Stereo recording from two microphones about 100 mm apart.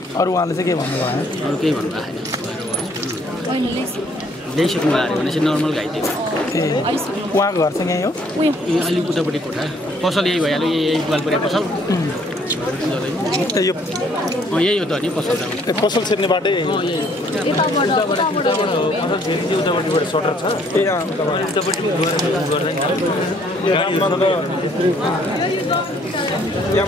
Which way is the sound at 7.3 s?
35° left (ahead or behind).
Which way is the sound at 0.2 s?
35° left (ahead or behind).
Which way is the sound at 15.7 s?
50° left (ahead or behind).